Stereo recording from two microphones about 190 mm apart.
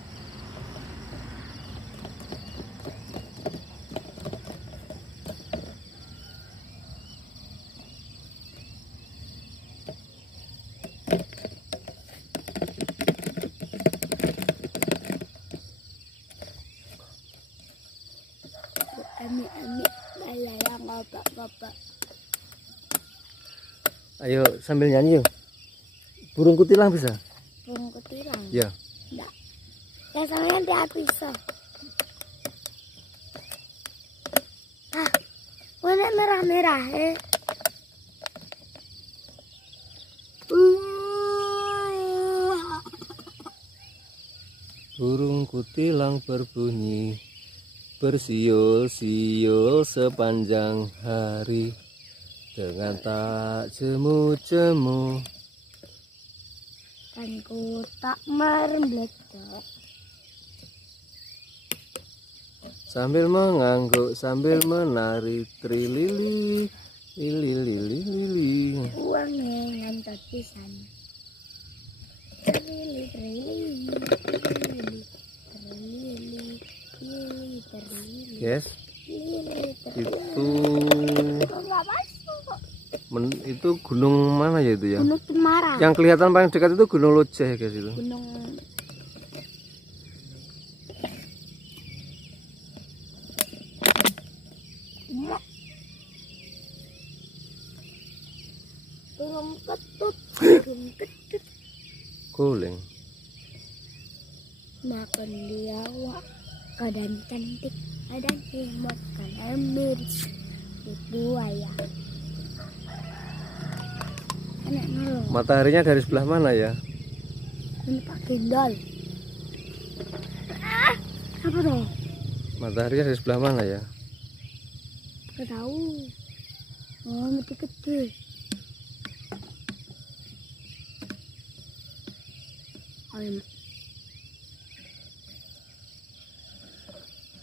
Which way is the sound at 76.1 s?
60° left (ahead or behind).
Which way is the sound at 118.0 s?
15° left (ahead or behind).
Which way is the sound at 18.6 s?
35° left (ahead or behind).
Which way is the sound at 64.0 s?
15° left (ahead or behind).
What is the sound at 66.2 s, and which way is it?
Speech, 20° left (ahead or behind).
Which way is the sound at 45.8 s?
30° right (ahead or behind).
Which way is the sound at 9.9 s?
40° left (ahead or behind).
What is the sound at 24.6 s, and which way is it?
Speech, 10° left (ahead or behind).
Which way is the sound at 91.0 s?
40° left (ahead or behind).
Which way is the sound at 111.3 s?
25° left (ahead or behind).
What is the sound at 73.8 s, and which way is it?
Wild animals, 60° left (ahead or behind).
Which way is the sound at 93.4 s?
30° left (ahead or behind).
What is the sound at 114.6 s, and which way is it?
Cricket, 20° left (ahead or behind).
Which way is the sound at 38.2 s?
15° left (ahead or behind).